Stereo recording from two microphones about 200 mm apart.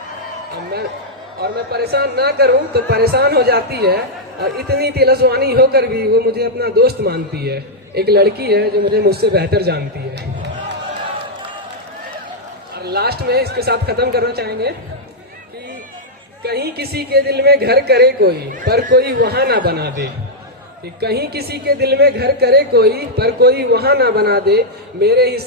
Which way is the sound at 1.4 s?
55° right (ahead or behind).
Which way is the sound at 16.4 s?
55° right (ahead or behind).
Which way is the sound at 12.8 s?
50° right (ahead or behind).